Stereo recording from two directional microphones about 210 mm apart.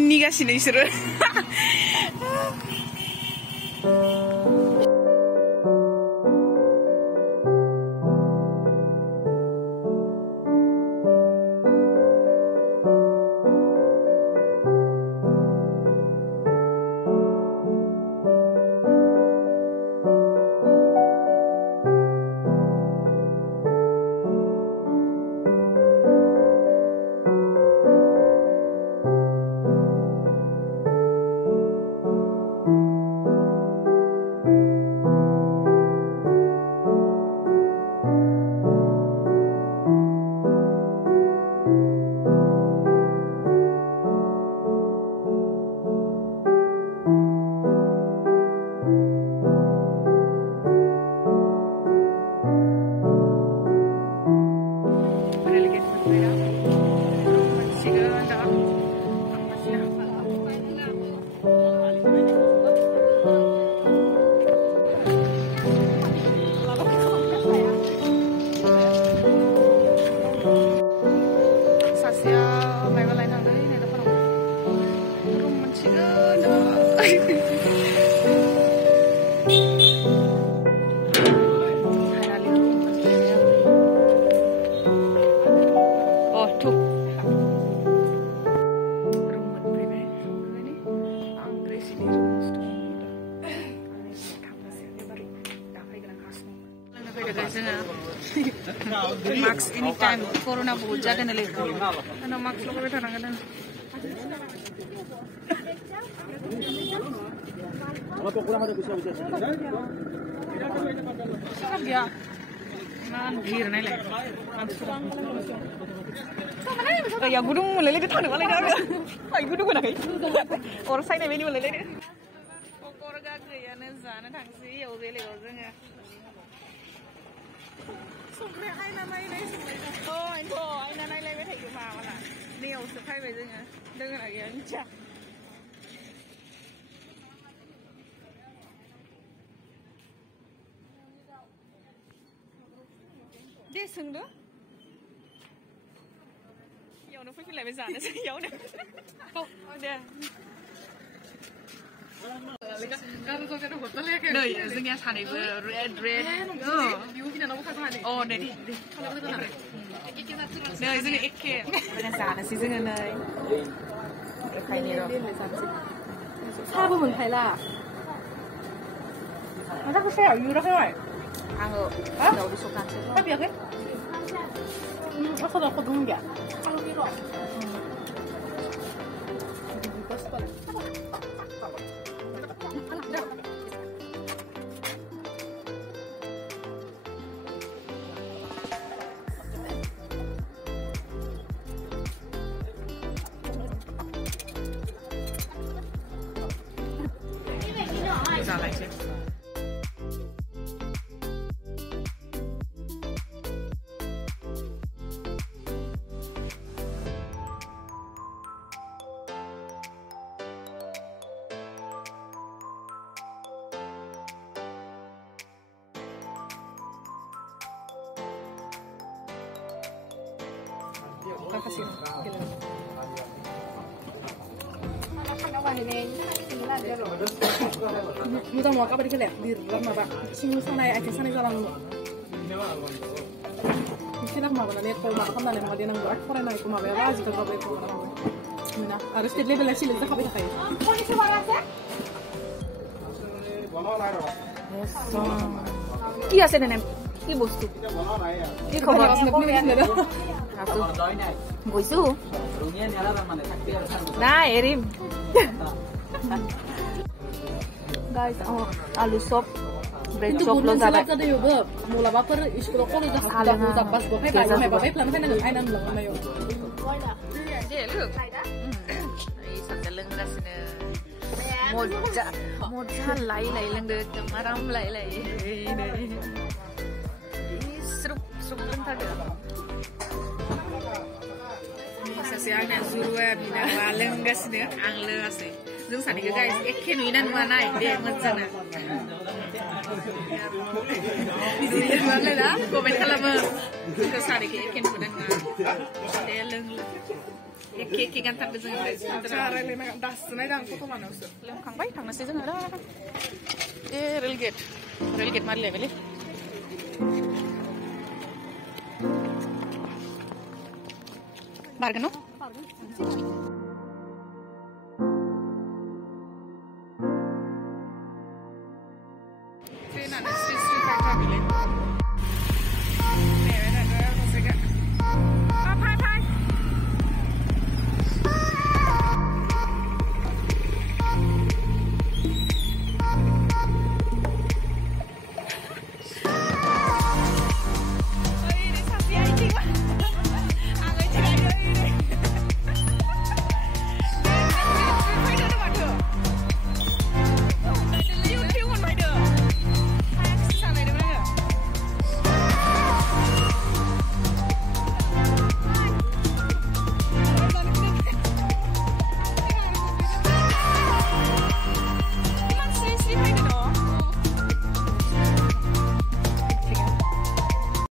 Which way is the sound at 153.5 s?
15° right (ahead or behind).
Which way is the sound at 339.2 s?
Centre (ahead or behind).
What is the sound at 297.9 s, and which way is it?
Speech, 5° left (ahead or behind).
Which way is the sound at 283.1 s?
10° left (ahead or behind).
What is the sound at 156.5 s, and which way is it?
A woman's voice, 5° left (ahead or behind).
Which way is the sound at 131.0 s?
15° right (ahead or behind).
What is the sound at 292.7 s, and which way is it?
A woman's voice, centre (ahead or behind).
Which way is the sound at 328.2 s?
Centre (ahead or behind).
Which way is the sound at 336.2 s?
Centre (ahead or behind).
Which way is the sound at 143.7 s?
15° right (ahead or behind).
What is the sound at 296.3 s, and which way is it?
Music, centre (ahead or behind).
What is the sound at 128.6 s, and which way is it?
Speech, 65° right (ahead or behind).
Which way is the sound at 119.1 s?
Centre (ahead or behind).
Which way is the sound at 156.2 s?
15° right (ahead or behind).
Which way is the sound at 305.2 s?
15° right (ahead or behind).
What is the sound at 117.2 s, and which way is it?
Speech, 15° right (ahead or behind).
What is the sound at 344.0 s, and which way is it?
Music, centre (ahead or behind).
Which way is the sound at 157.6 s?
Centre (ahead or behind).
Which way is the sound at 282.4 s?
15° left (ahead or behind).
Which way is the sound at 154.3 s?
Centre (ahead or behind).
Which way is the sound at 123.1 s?
10° right (ahead or behind).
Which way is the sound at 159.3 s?
Centre (ahead or behind).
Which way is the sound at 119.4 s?
15° right (ahead or behind).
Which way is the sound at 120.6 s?
Centre (ahead or behind).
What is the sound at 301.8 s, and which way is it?
Speech, 5° right (ahead or behind).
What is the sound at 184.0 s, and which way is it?
Music, centre (ahead or behind).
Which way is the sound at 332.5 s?
Centre (ahead or behind).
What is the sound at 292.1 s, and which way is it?
Speech, 10° right (ahead or behind).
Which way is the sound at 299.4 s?
5° right (ahead or behind).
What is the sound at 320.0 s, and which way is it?
Music, centre (ahead or behind).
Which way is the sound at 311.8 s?
Centre (ahead or behind).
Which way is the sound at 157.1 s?
15° right (ahead or behind).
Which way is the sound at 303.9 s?
Centre (ahead or behind).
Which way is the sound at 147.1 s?
10° right (ahead or behind).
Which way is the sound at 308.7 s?
30° left (ahead or behind).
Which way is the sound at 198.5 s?
Centre (ahead or behind).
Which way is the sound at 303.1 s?
50° right (ahead or behind).